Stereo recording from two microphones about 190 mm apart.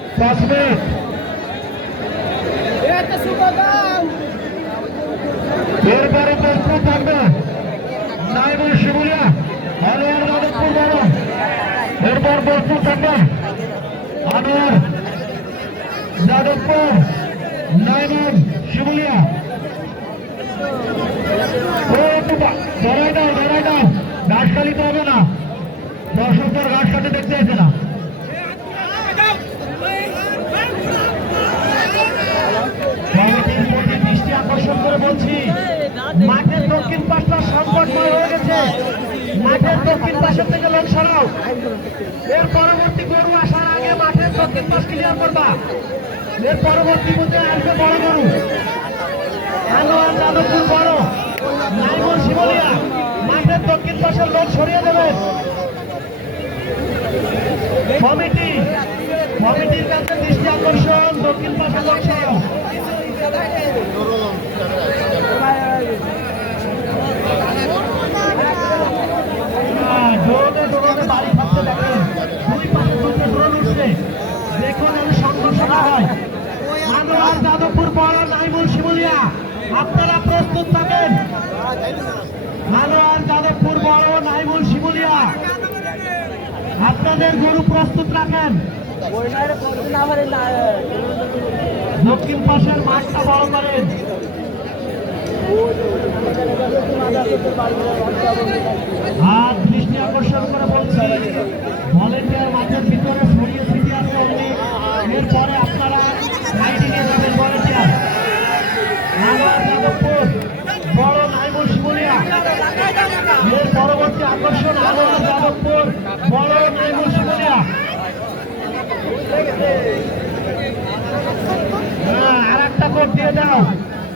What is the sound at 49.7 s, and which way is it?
Speech, 45° right (ahead or behind).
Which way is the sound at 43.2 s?
50° right (ahead or behind).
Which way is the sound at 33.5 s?
45° right (ahead or behind).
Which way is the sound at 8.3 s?
45° right (ahead or behind).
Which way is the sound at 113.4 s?
40° right (ahead or behind).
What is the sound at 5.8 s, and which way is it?
Speech, 45° right (ahead or behind).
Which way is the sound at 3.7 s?
55° left (ahead or behind).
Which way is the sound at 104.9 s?
45° right (ahead or behind).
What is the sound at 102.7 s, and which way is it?
Speech, 50° right (ahead or behind).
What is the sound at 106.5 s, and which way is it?
Music, 45° right (ahead or behind).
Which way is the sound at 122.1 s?
45° right (ahead or behind).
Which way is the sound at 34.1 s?
45° right (ahead or behind).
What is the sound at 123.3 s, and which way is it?
Speech, 45° right (ahead or behind).